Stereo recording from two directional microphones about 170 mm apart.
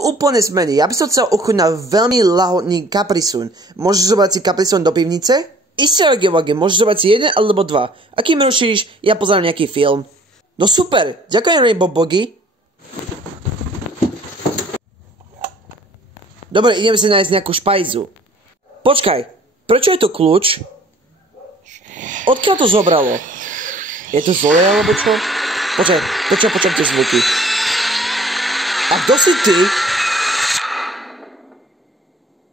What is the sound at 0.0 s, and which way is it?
Speech, 20° right (ahead or behind).